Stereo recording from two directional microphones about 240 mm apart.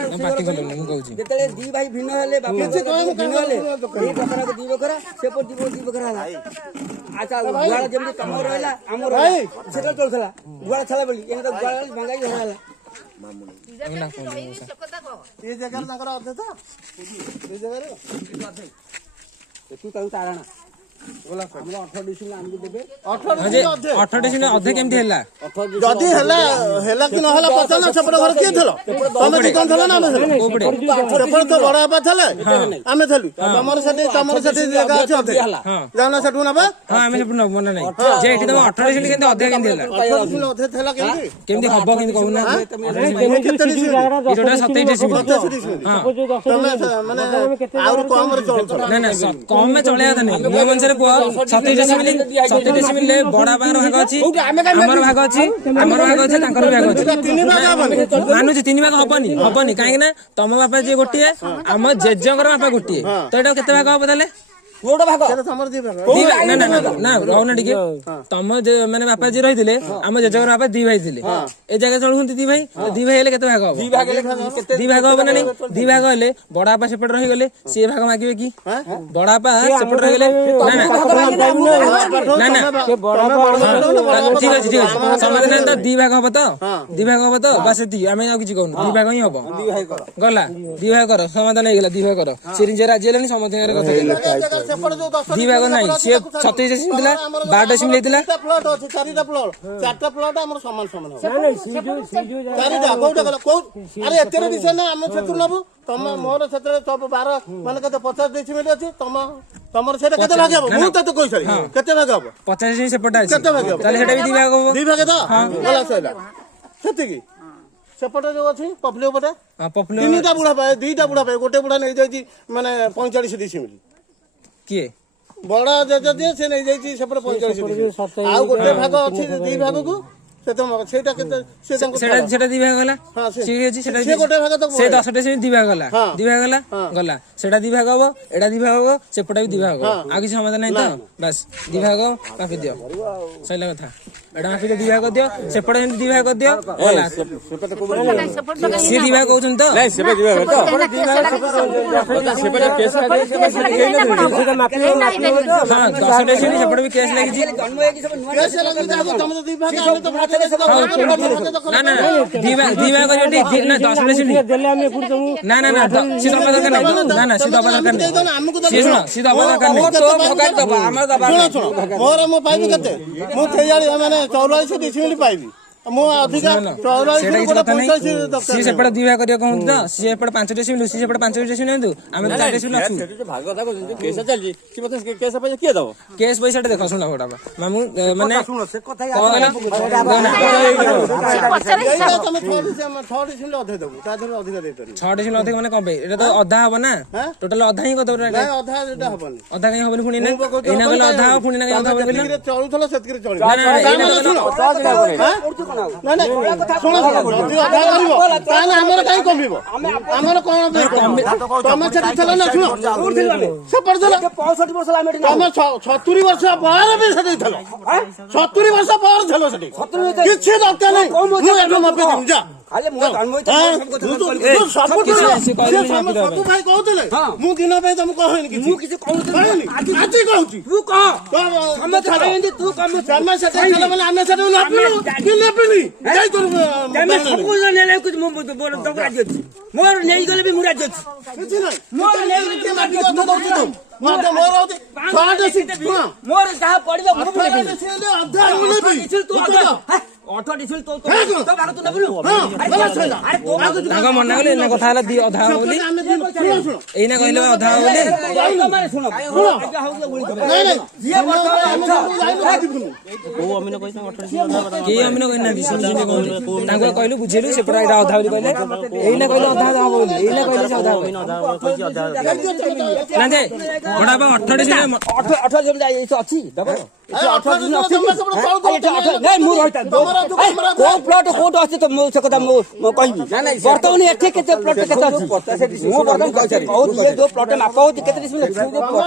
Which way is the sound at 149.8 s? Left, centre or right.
Centre.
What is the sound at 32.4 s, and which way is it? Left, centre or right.
A man's voice, left.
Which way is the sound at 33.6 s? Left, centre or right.
Left.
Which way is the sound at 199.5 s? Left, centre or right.
Left.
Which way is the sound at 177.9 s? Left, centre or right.
Left.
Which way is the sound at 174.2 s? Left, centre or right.
Left.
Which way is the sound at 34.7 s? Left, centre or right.
Left.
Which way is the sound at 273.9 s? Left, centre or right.
Left.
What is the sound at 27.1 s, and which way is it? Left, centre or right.
Speech, left.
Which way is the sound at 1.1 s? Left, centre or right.
Centre.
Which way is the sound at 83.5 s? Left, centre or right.
Left.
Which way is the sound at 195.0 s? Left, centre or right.
Left.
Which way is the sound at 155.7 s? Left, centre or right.
Left.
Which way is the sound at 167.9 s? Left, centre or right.
Left.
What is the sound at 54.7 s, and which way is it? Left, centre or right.
Speech, left.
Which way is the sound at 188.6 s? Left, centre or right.
Centre.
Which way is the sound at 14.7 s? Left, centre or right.
Centre.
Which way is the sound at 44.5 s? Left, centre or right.
Left.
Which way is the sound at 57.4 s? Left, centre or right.
Left.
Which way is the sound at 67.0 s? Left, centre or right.
Left.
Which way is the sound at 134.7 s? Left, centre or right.
Left.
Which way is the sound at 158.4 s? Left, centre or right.
Left.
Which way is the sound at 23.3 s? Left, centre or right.
Left.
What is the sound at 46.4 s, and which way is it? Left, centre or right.
A man's voice, left.